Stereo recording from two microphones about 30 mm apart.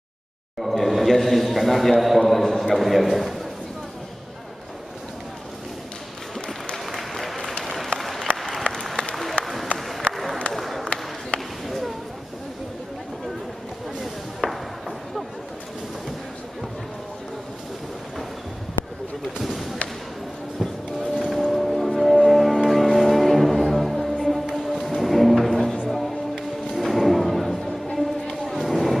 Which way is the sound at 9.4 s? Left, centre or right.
Centre.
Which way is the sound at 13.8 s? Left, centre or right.
Centre.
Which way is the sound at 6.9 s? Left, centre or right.
Centre.